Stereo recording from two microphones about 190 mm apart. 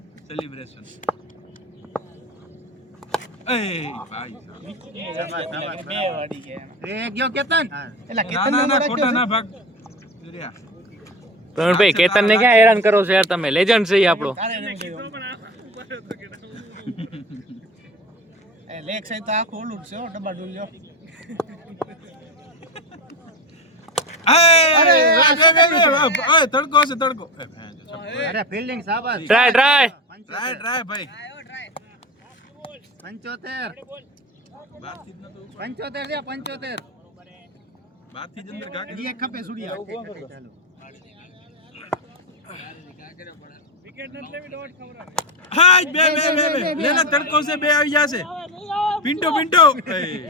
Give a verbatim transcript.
Celebration. એ ભાઈ બે વાડી ગયા એ ગયો કેતન એલા કેતન ના ખોટા ના ભાગ દુરિયા પ્રવીણભાઈ કેતન ને ક્યાં હેરાન કરો છો યાર તમે લેજન્ડ છે આપણો એ લેક સાઈડ તો આખો ઓલું છે ડબ્બા ડોલ્યો અરે અરે તડકો છે તડકો અરે ફિલ્ડિંગ શાબાશ ટ્રાય ટ્રાય ટ્રાય ટ્રાય ભાઈ પંચોતેર પંચોતેર છે પંચોતેર બારથી જ અંદર ગાગડી એક ખપે સુડિયા ચાલો વિકેટ ન લેવી ડોટ ખવરાવે હાય બે બે બે બે લેલા તડકો છે બે આવી જાશે પિન્ટો પિન્ટો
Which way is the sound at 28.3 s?
60° right (ahead or behind).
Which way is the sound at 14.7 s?
60° right (ahead or behind).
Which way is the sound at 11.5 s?
Centre (ahead or behind).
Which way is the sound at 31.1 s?
70° left (ahead or behind).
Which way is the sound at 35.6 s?
60° right (ahead or behind).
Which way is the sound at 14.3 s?
45° right (ahead or behind).